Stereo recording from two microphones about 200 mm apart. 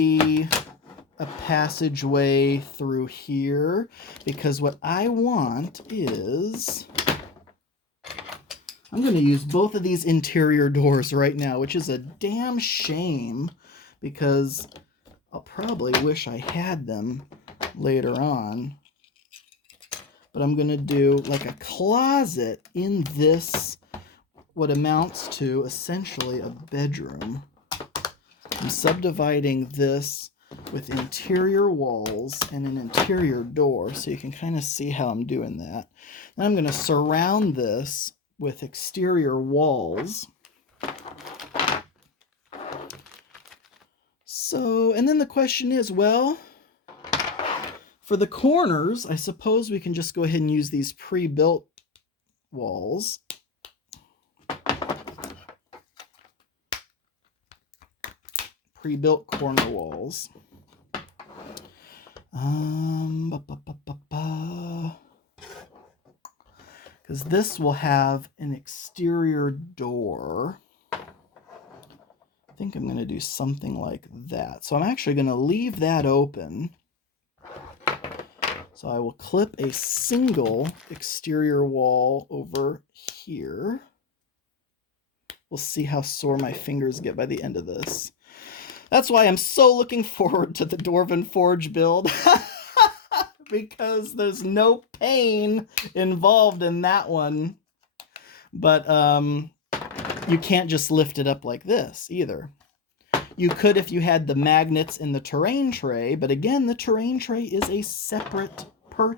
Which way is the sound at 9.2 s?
35° left (ahead or behind).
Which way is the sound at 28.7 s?
45° left (ahead or behind).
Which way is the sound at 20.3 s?
50° left (ahead or behind).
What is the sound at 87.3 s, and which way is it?
Speech, 45° left (ahead or behind).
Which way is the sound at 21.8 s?
50° left (ahead or behind).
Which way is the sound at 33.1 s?
50° left (ahead or behind).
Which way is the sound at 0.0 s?
50° left (ahead or behind).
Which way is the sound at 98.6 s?
50° left (ahead or behind).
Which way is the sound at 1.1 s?
50° left (ahead or behind).